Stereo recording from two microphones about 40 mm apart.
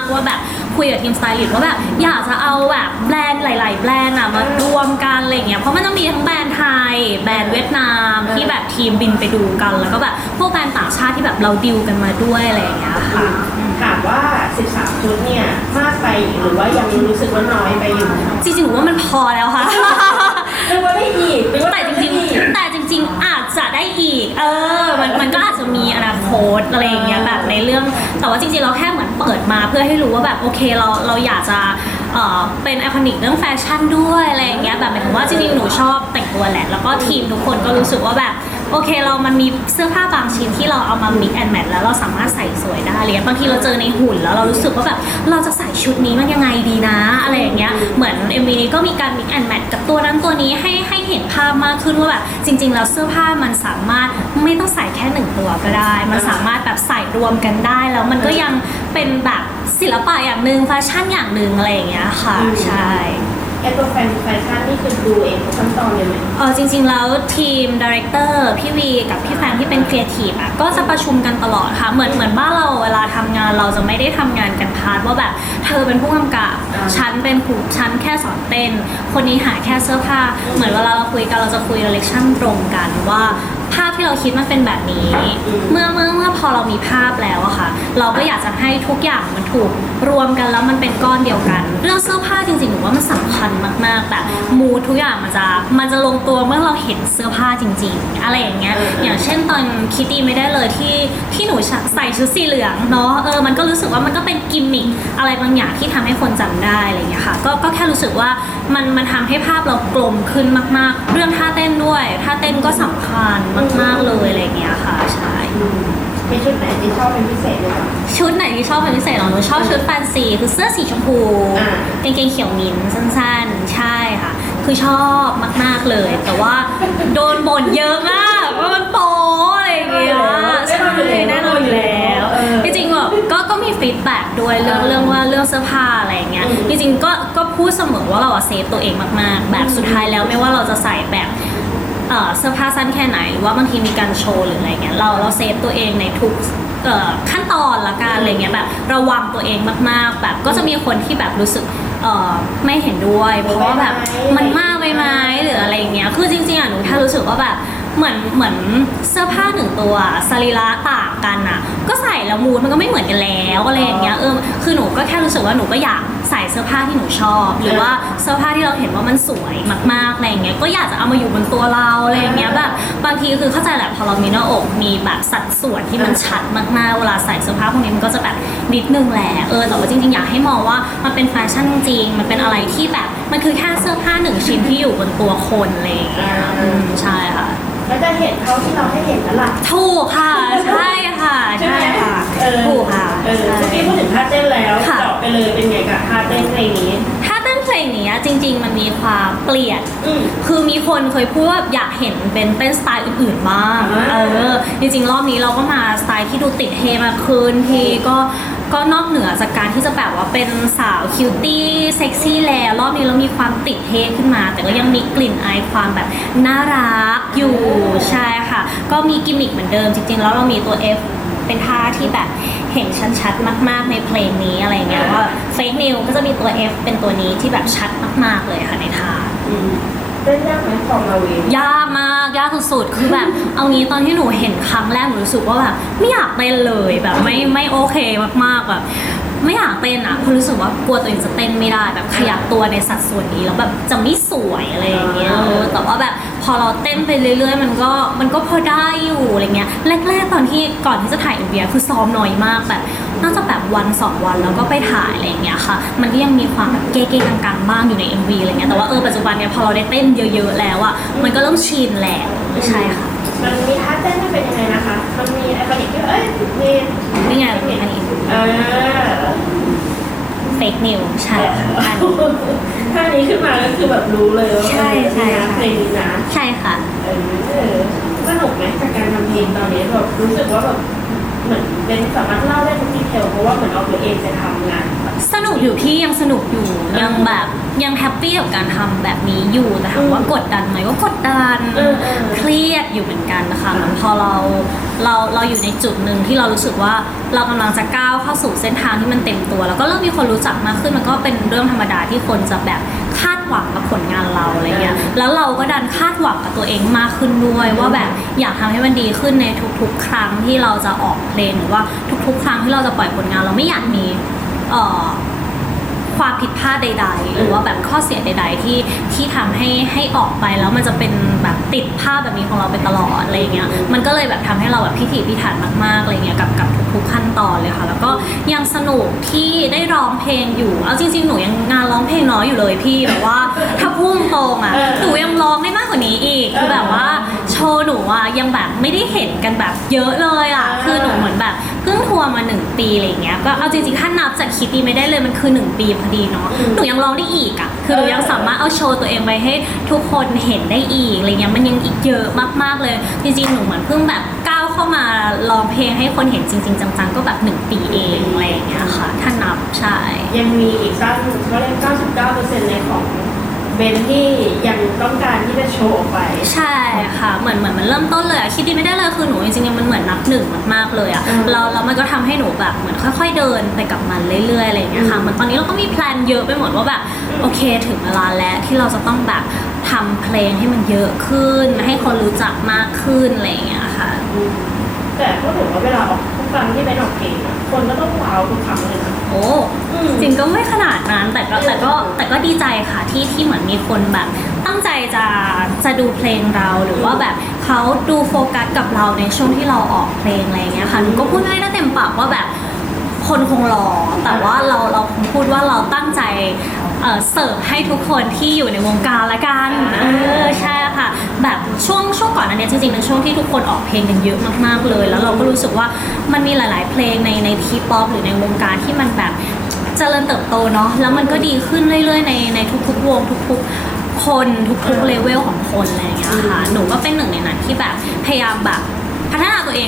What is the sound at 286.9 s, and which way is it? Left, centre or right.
A woman's voice, centre.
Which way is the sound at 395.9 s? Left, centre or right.
Right.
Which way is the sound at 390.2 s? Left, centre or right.
Centre.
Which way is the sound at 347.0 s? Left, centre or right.
Right.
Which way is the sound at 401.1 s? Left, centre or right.
Centre.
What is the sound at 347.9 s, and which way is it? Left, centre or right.
A woman's voice, centre.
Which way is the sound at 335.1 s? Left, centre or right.
Centre.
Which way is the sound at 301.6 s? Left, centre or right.
Centre.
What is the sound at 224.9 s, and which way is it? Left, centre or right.
A woman's voice, centre.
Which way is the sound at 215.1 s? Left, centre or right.
Right.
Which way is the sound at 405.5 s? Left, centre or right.
Right.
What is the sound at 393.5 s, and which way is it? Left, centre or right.
Speech, centre.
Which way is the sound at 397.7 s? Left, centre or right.
Centre.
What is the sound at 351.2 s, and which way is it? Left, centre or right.
A woman's voice, centre.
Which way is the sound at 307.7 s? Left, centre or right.
Centre.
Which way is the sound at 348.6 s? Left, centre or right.
Right.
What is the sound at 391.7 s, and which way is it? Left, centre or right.
A woman's voice, right.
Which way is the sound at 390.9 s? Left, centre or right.
Centre.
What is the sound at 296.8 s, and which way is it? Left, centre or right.
A woman's voice, centre.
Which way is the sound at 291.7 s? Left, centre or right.
Centre.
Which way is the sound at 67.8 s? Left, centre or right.
Centre.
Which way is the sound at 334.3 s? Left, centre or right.
Centre.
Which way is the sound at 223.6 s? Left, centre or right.
Right.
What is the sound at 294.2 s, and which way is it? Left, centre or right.
A woman's voice, centre.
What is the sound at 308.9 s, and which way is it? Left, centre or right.
A woman's voice, right.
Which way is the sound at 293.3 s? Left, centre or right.
Centre.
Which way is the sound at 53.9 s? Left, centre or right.
Right.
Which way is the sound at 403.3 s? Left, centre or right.
Centre.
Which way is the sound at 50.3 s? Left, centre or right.
Right.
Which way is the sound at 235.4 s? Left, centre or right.
Centre.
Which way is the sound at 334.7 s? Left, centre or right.
Centre.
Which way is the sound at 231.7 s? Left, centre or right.
Right.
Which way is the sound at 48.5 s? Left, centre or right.
Right.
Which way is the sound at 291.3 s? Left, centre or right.
Centre.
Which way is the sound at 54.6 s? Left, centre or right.
Centre.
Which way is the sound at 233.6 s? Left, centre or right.
Right.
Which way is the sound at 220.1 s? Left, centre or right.
Centre.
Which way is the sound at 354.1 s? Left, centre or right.
Right.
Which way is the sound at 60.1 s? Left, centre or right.
Right.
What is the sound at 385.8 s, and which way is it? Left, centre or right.
A woman's voice, centre.